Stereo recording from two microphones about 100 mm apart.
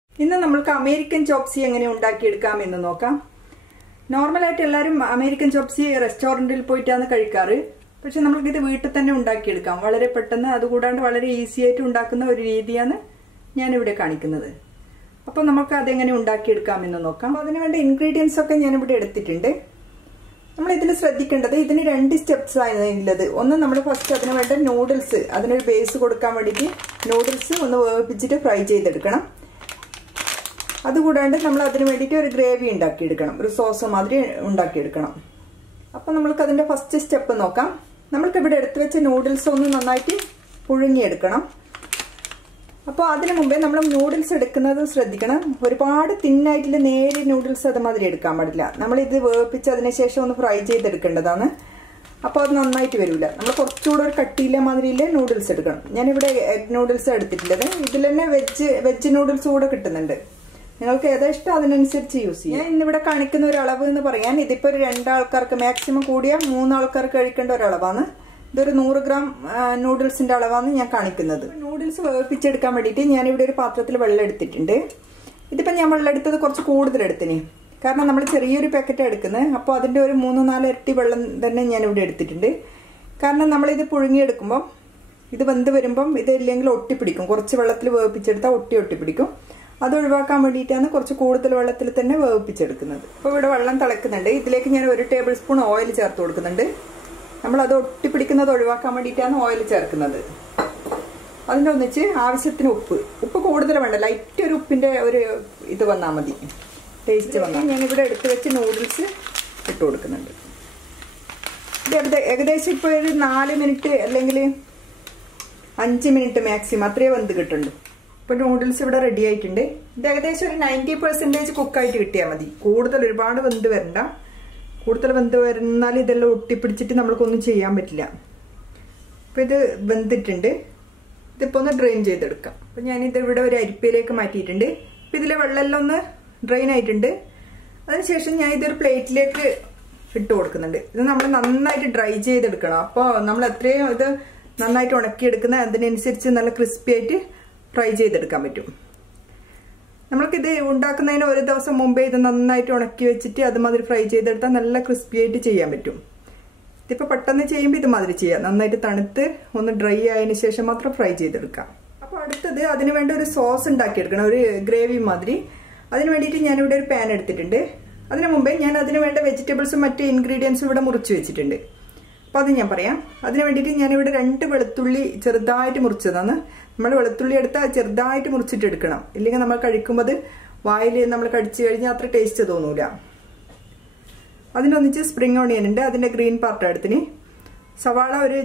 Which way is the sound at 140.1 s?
40° right (ahead or behind).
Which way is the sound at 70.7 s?
35° right (ahead or behind).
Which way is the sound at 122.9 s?
45° right (ahead or behind).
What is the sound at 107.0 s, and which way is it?
Speech, 35° right (ahead or behind).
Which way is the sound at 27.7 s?
30° right (ahead or behind).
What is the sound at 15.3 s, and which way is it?
Speech, 50° right (ahead or behind).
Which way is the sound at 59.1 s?
30° right (ahead or behind).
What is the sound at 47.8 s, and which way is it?
Speech, 30° right (ahead or behind).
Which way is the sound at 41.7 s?
10° right (ahead or behind).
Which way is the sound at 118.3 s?
40° right (ahead or behind).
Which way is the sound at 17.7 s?
35° right (ahead or behind).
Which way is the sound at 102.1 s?
35° right (ahead or behind).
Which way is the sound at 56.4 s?
30° right (ahead or behind).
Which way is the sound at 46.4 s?
30° right (ahead or behind).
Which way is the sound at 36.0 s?
30° right (ahead or behind).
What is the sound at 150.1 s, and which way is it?
Speech, 45° right (ahead or behind).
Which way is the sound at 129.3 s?
50° right (ahead or behind).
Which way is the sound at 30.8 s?
30° right (ahead or behind).